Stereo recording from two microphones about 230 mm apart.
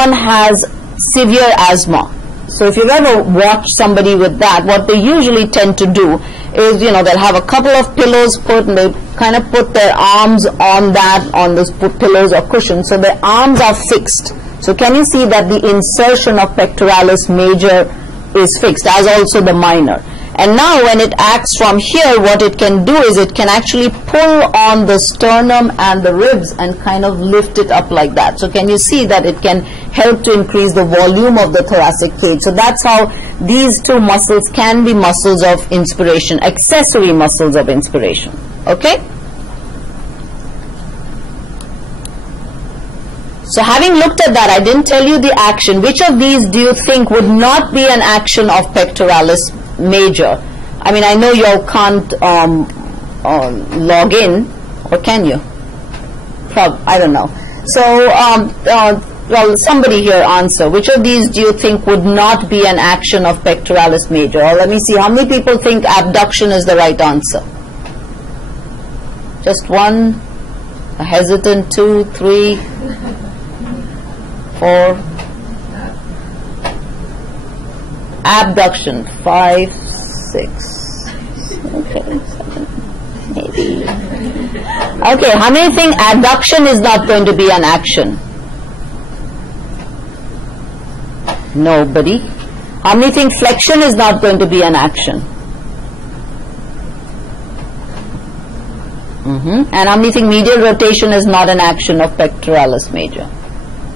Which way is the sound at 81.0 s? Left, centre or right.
Right.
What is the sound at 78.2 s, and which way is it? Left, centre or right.
Speech, centre.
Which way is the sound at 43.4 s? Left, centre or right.
Centre.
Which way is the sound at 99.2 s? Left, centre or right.
Centre.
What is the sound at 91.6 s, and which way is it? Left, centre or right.
A man's voice, centre.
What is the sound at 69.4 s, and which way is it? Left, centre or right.
Speech, centre.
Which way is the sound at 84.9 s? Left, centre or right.
Centre.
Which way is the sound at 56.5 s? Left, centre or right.
Centre.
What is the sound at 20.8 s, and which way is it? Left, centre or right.
Speech, centre.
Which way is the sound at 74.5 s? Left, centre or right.
Centre.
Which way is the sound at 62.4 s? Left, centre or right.
Centre.